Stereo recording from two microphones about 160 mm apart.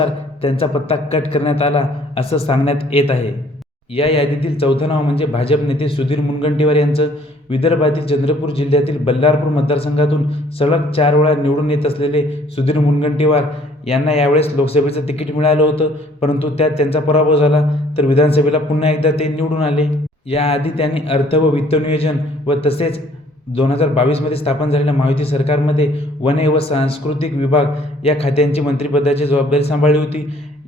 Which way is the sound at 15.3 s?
35° left (ahead or behind).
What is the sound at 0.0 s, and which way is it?
Speech, 35° left (ahead or behind).